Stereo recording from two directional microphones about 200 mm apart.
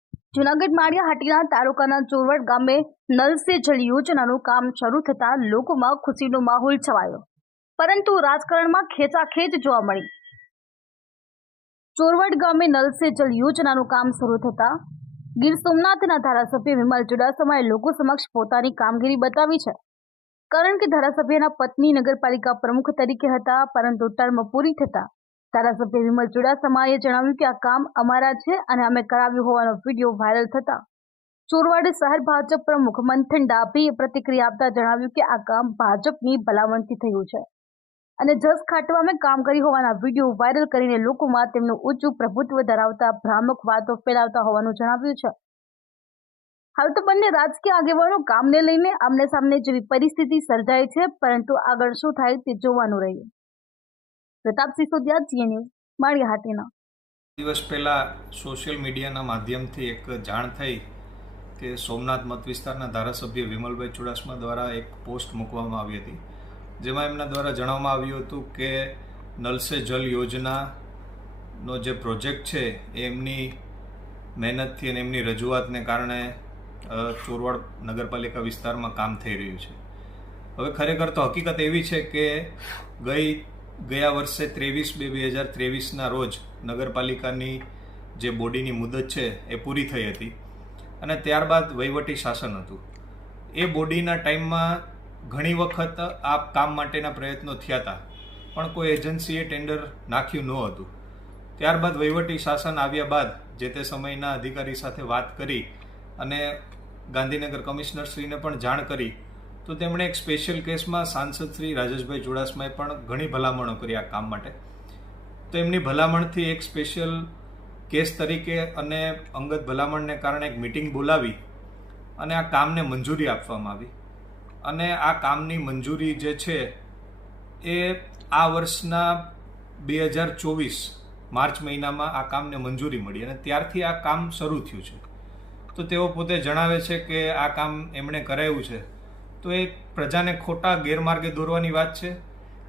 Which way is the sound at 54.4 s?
25° left (ahead or behind).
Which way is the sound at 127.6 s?
Centre (ahead or behind).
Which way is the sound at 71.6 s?
Centre (ahead or behind).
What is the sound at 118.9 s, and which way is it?
Speech, centre (ahead or behind).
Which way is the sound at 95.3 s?
Centre (ahead or behind).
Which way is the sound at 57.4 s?
Centre (ahead or behind).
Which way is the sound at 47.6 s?
25° left (ahead or behind).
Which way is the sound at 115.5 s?
Centre (ahead or behind).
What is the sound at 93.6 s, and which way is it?
Speech, centre (ahead or behind).